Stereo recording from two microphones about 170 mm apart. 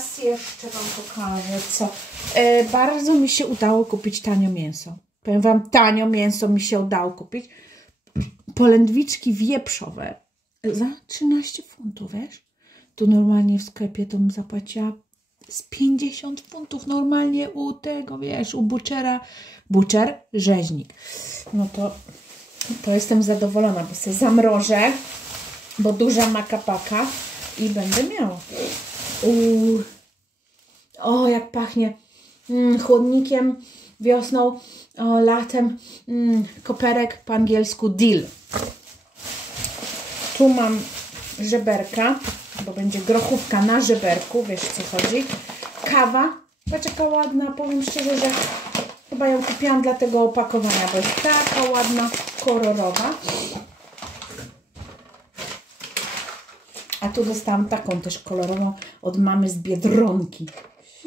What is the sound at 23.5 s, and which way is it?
Speech, 10° left (ahead or behind).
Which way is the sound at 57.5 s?
20° left (ahead or behind).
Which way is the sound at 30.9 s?
20° left (ahead or behind).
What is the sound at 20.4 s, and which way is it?
Speech, 20° left (ahead or behind).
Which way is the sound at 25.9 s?
15° left (ahead or behind).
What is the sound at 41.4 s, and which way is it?
Speech, 15° left (ahead or behind).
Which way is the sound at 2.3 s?
15° left (ahead or behind).